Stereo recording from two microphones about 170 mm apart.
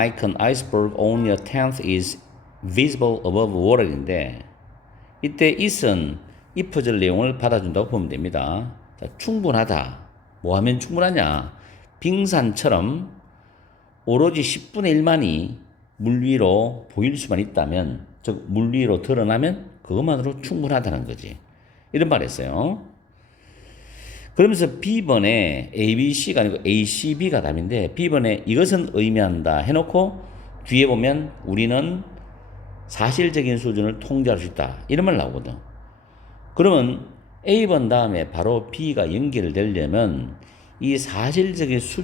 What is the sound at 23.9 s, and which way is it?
A man's voice, 50° left (ahead or behind).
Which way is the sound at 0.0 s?
50° left (ahead or behind).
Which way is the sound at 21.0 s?
45° left (ahead or behind).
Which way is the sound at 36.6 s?
45° left (ahead or behind).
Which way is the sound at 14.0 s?
45° left (ahead or behind).